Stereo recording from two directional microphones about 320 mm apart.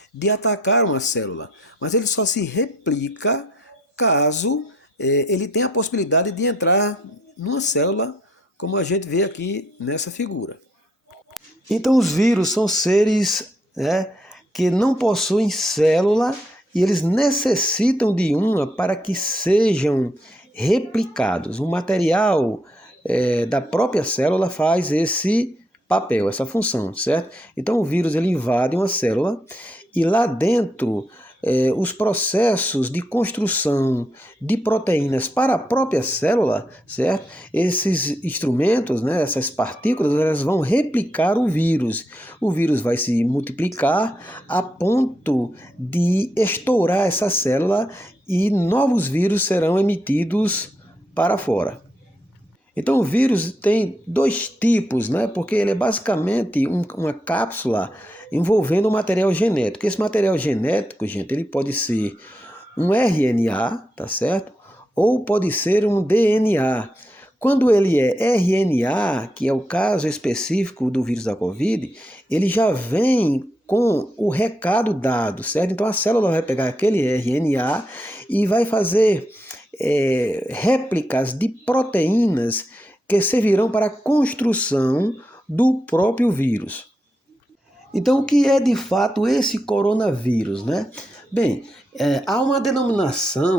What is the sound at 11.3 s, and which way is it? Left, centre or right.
Speech, centre.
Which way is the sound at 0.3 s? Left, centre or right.
Left.